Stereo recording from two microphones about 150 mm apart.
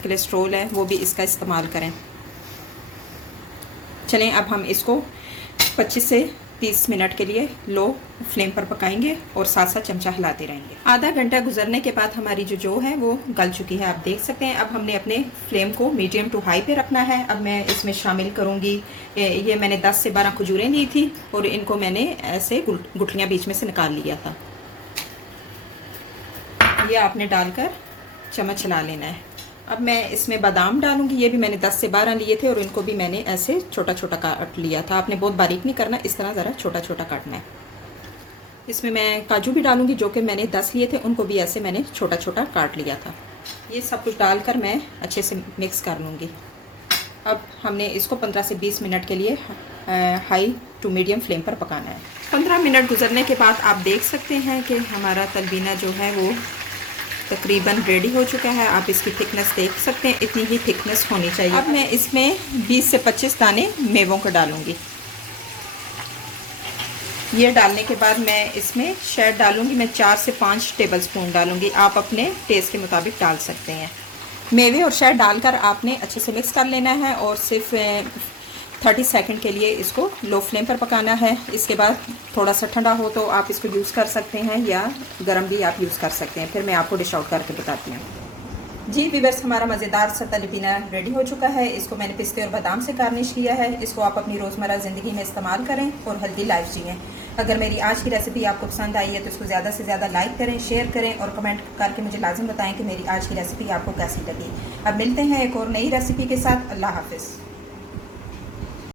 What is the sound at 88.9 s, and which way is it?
A woman's voice, 20° right (ahead or behind).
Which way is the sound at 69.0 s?
55° left (ahead or behind).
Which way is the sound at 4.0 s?
40° left (ahead or behind).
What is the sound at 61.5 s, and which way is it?
Speech, 35° left (ahead or behind).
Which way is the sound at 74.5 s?
25° left (ahead or behind).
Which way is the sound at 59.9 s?
55° left (ahead or behind).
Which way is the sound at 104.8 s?
20° right (ahead or behind).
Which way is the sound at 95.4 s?
15° right (ahead or behind).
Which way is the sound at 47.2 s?
35° left (ahead or behind).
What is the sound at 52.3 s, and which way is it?
A woman's voice, 55° left (ahead or behind).